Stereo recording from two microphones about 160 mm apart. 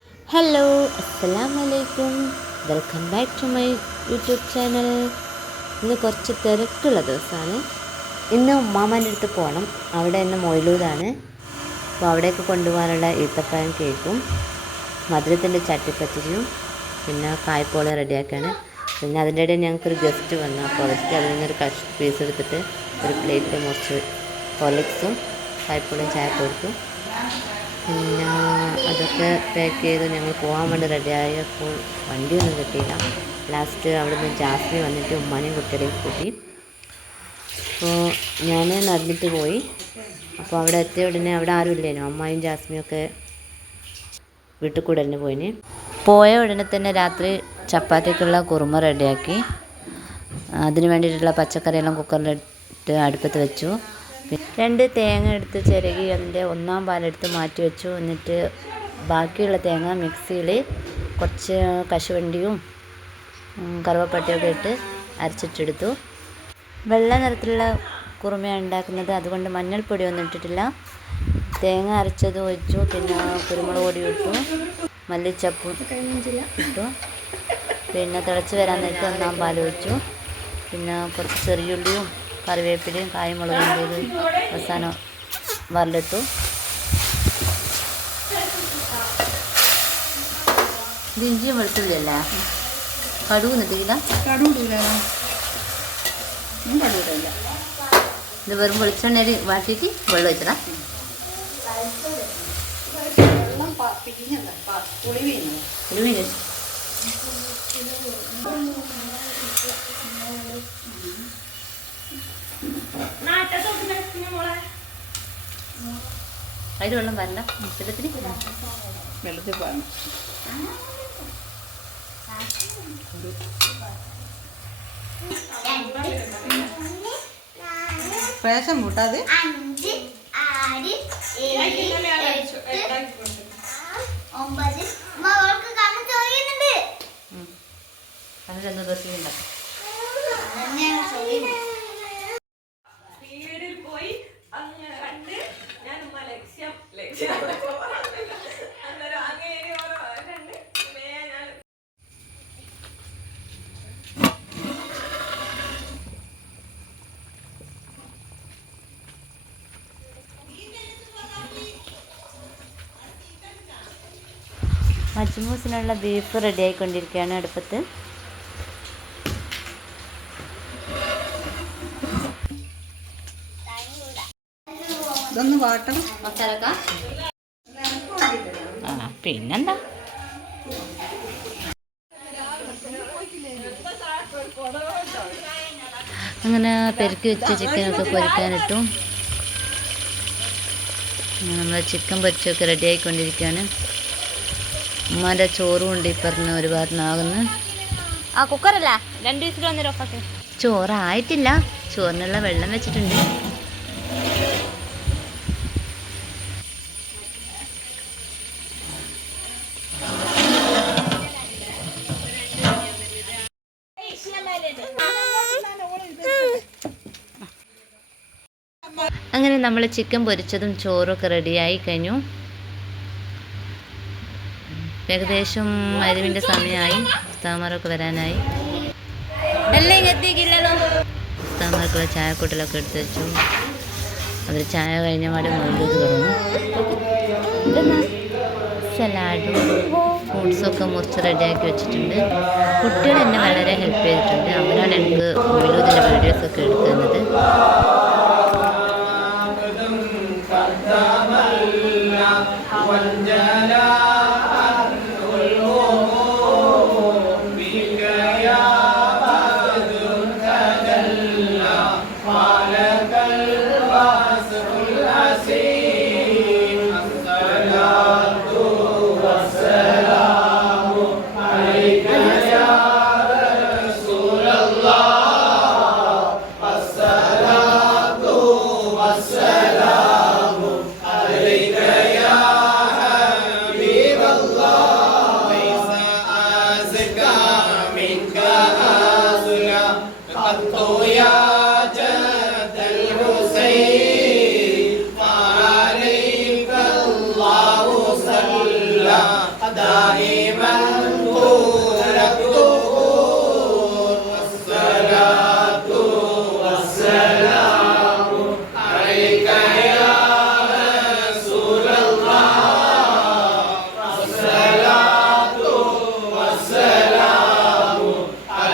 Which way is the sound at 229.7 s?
90° left.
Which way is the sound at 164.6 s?
Centre (ahead or behind).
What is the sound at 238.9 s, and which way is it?
A woman's voice, centre (ahead or behind).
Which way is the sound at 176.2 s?
25° right (ahead or behind).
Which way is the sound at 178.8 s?
Centre (ahead or behind).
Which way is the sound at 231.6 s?
Centre (ahead or behind).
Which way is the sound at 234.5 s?
Centre (ahead or behind).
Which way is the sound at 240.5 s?
Centre (ahead or behind).